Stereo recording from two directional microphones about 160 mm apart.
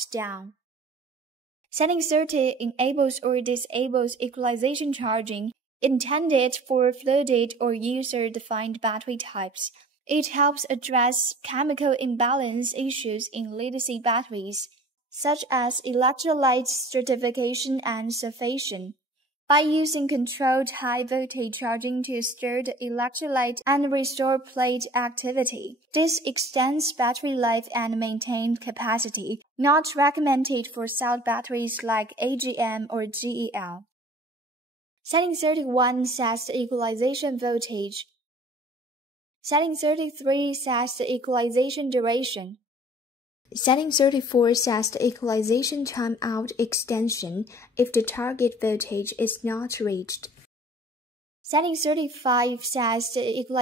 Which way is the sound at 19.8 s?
20° right (ahead or behind).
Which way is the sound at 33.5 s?
10° right (ahead or behind).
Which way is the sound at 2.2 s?
40° right (ahead or behind).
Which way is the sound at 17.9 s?
20° right (ahead or behind).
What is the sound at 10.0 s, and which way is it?
A woman's voice, 50° right (ahead or behind).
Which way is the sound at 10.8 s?
40° right (ahead or behind).